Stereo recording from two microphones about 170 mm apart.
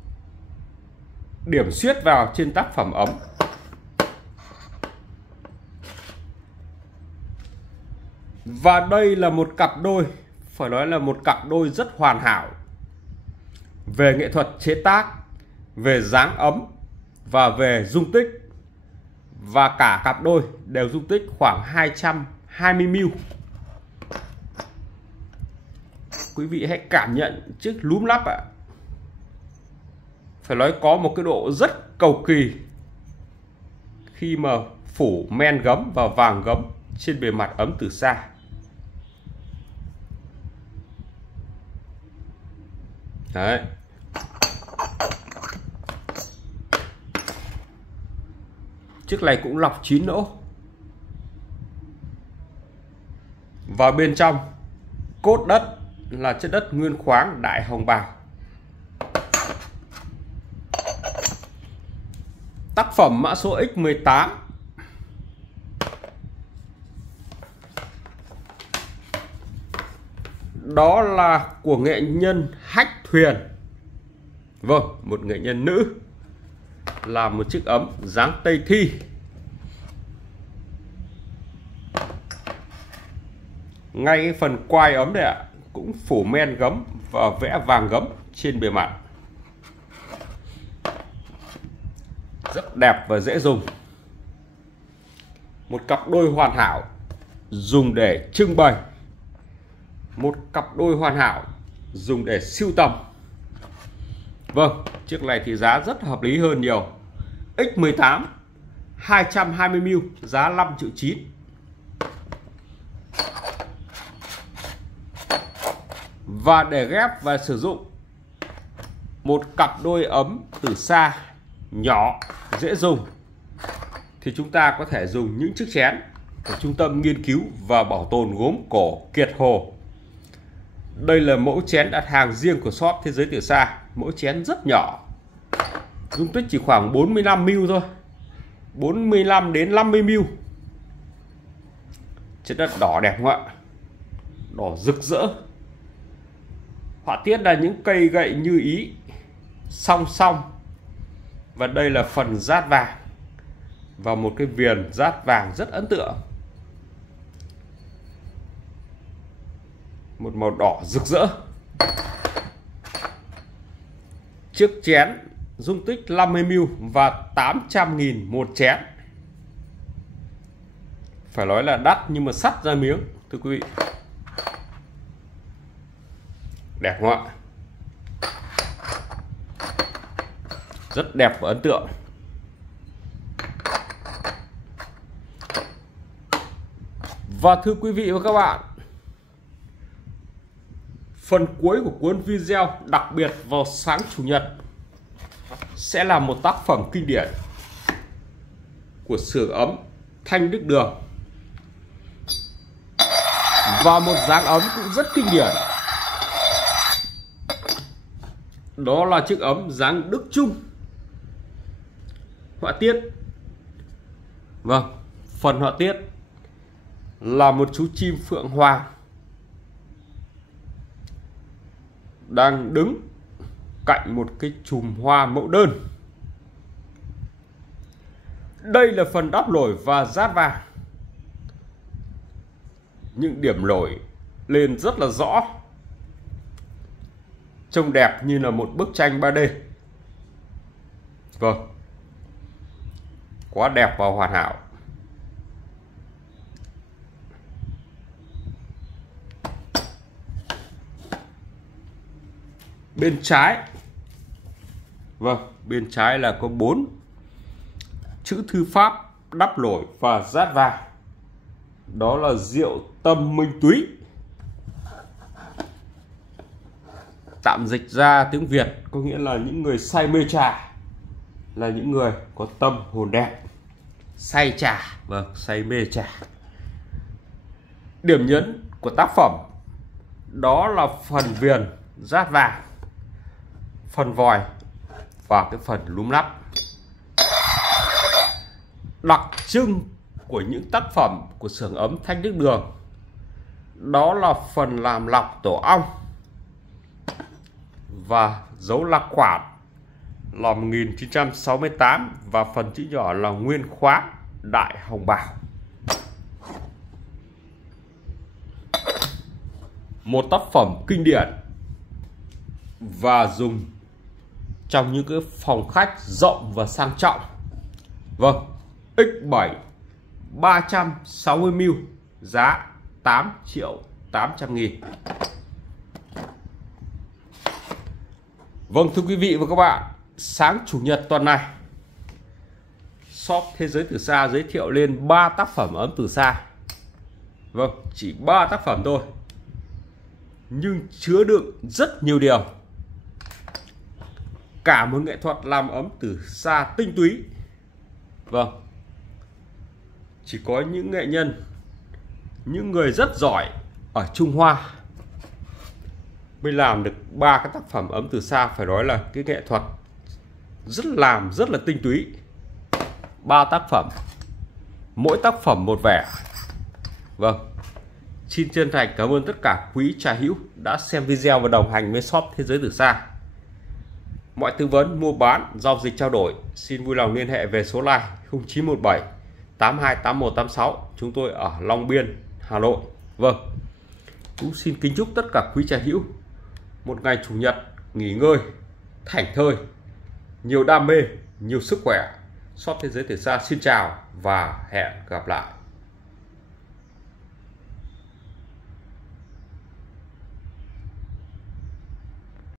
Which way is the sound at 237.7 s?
5° right (ahead or behind).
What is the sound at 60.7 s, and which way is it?
Dishes, 5° right (ahead or behind).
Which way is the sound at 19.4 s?
5° right (ahead or behind).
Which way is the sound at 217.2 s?
5° right (ahead or behind).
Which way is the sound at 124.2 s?
5° right (ahead or behind).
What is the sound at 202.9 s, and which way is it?
Bicycle bell, 5° right (ahead or behind).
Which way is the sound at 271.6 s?
15° left (ahead or behind).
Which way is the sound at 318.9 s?
5° right (ahead or behind).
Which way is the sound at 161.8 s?
15° right (ahead or behind).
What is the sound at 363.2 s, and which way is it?
Speech, 5° right (ahead or behind).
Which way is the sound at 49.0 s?
10° right (ahead or behind).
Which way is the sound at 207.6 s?
Centre (ahead or behind).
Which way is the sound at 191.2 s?
5° right (ahead or behind).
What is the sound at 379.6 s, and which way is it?
Speech, 5° right (ahead or behind).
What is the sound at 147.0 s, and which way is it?
A man's voice, 5° right (ahead or behind).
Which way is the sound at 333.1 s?
5° right (ahead or behind).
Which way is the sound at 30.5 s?
5° right (ahead or behind).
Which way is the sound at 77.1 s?
5° right (ahead or behind).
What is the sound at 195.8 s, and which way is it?
Speech, 5° right (ahead or behind).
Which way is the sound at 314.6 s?
5° right (ahead or behind).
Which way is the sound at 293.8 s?
5° right (ahead or behind).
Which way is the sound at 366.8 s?
20° right (ahead or behind).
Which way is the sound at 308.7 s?
Centre (ahead or behind).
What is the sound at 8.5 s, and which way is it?
A man's voice, 5° right (ahead or behind).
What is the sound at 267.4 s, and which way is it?
Speech, 5° left (ahead or behind).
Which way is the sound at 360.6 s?
Centre (ahead or behind).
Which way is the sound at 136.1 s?
10° right (ahead or behind).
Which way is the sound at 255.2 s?
5° left (ahead or behind).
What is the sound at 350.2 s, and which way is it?
A man's voice, 5° right (ahead or behind).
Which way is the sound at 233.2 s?
5° right (ahead or behind).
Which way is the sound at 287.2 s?
10° right (ahead or behind).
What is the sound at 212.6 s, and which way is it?
Speech, 5° right (ahead or behind).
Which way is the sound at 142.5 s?
5° right (ahead or behind).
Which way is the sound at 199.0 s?
5° right (ahead or behind).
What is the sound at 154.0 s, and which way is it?
Speech, 5° right (ahead or behind).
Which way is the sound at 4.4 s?
5° right (ahead or behind).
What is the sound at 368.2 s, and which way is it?
Speech, 5° right (ahead or behind).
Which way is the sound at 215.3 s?
Centre (ahead or behind).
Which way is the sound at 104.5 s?
5° right (ahead or behind).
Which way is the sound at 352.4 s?
5° right (ahead or behind).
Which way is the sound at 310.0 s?
5° right (ahead or behind).